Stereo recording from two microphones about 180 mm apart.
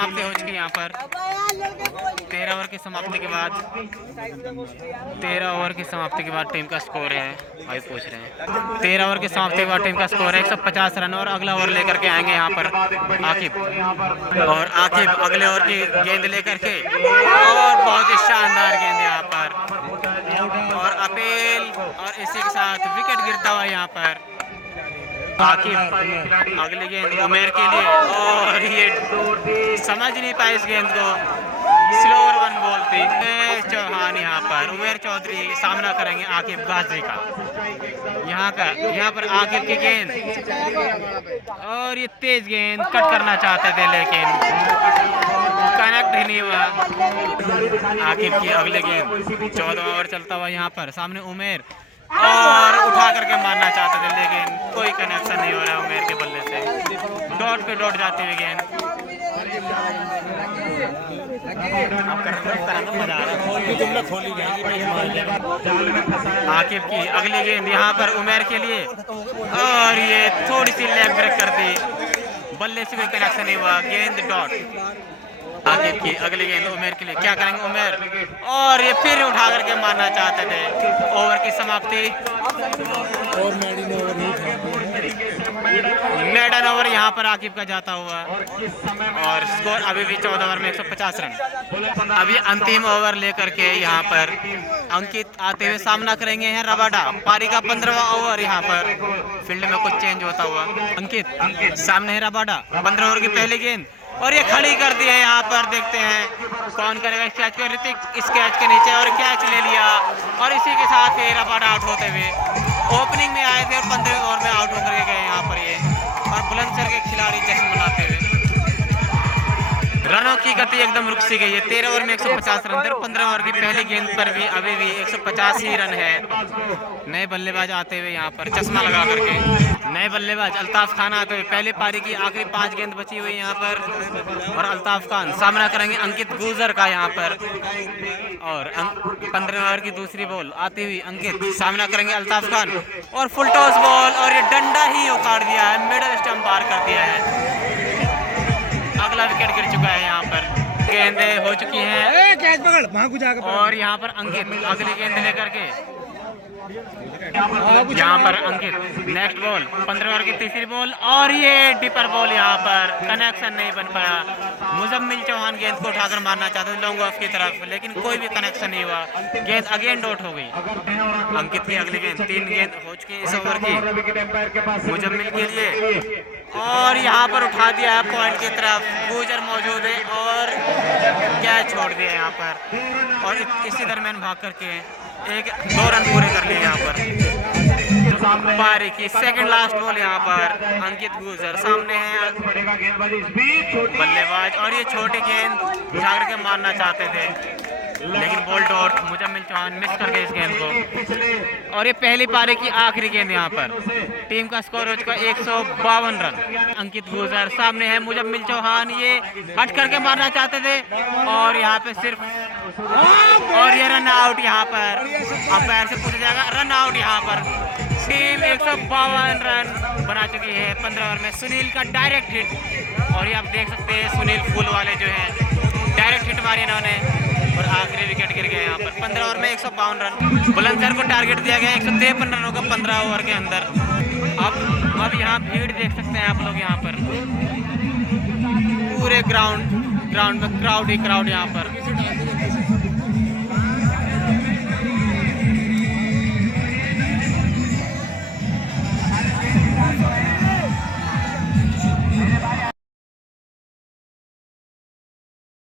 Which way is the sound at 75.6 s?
Centre (ahead or behind).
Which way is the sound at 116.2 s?
Centre (ahead or behind).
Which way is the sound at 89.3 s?
Centre (ahead or behind).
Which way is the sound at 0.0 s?
5° right (ahead or behind).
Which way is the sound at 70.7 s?
5° right (ahead or behind).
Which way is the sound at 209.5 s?
5° right (ahead or behind).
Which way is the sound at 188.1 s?
40° right (ahead or behind).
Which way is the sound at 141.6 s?
Centre (ahead or behind).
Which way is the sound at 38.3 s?
5° right (ahead or behind).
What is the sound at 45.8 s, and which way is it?
Speech, 5° right (ahead or behind).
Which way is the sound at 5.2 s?
5° right (ahead or behind).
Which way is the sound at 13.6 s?
40° right (ahead or behind).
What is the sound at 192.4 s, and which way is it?
A man's voice, 40° right (ahead or behind).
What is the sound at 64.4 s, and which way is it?
A man's voice, 35° right (ahead or behind).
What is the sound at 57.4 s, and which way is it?
Speech, 5° right (ahead or behind).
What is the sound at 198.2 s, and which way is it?
A man's voice, 5° right (ahead or behind).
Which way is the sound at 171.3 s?
Centre (ahead or behind).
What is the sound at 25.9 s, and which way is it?
Speech, 35° right (ahead or behind).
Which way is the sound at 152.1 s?
60° right (ahead or behind).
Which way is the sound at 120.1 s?
Centre (ahead or behind).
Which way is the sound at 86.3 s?
Centre (ahead or behind).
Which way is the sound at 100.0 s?
5° left (ahead or behind).